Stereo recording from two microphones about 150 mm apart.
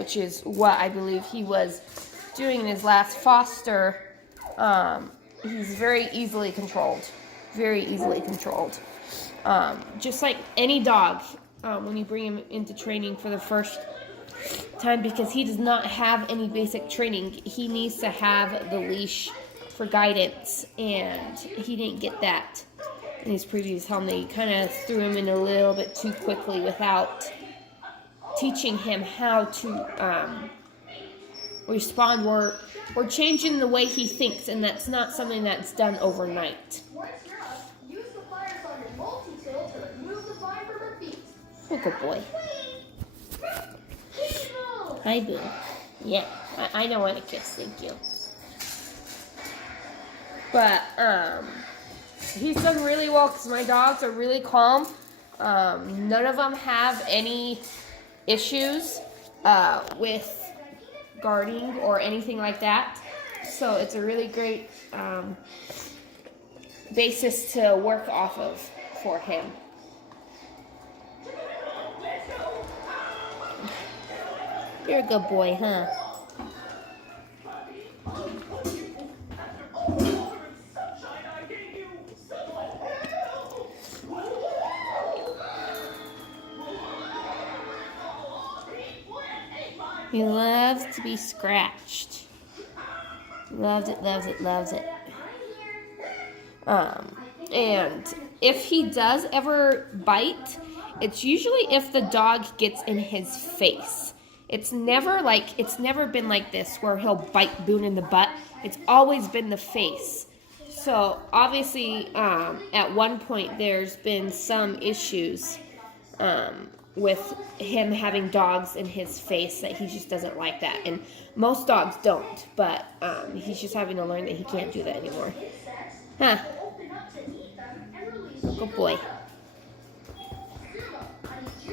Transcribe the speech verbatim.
which is what I believe he was doing in his last foster. Um, he's very easily controlled. Very easily controlled. Um, just like any dog, um, when you bring him into training for the first time, because he does not have any basic training. He needs to have the leash for guidance, and he didn't get that in his previous home. They kind of threw him in a little bit too quickly without teaching him how to um, respond or, or changing the way he thinks, and that's not something that's done overnight. Oh, good boy. Hi, Boo. Yeah, I, I don't want a kiss, thank you. But, um, he's done really well because my dogs are really calm. Um, none of them have any issues uh, with guarding or anything like that. So it's a really great um, basis to work off of for him. You're a good boy, huh? He loves to be scratched. Loves it, loves it, loves it. Um, and if he does ever bite, it's usually if the dog gets in his face. It's never like, it's never been like this where he'll bite Boone in the butt. It's always been the face. So obviously, um, at one point there's been some issues um, with him having dogs in his face, that he just doesn't like that. And most dogs don't, but um, he's just having to learn that he can't do that anymore. Huh. Good boy.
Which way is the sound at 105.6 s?
45° left (ahead or behind).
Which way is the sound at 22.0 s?
50° left (ahead or behind).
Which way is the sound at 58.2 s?
Centre (ahead or behind).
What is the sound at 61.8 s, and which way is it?
A woman's voice, 55° left (ahead or behind).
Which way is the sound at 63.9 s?
55° left (ahead or behind).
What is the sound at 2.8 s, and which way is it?
A woman's voice, 35° left (ahead or behind).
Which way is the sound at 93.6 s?
40° left (ahead or behind).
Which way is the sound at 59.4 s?
40° left (ahead or behind).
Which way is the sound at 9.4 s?
35° left (ahead or behind).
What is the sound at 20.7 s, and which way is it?
A woman's voice, 55° left (ahead or behind).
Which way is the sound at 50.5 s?
55° left (ahead or behind).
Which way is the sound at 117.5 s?
50° left (ahead or behind).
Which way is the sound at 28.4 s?
40° left (ahead or behind).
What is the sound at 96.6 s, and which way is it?
A woman's voice, 35° left (ahead or behind).